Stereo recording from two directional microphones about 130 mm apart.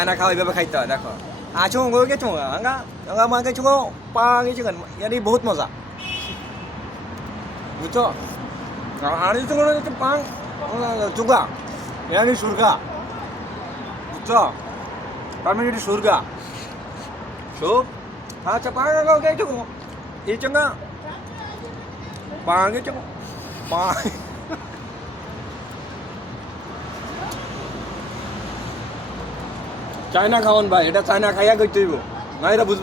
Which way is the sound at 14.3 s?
20° right (ahead or behind).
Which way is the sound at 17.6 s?
15° right (ahead or behind).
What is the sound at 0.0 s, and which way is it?
Speech, 20° right (ahead or behind).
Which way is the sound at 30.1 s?
40° right (ahead or behind).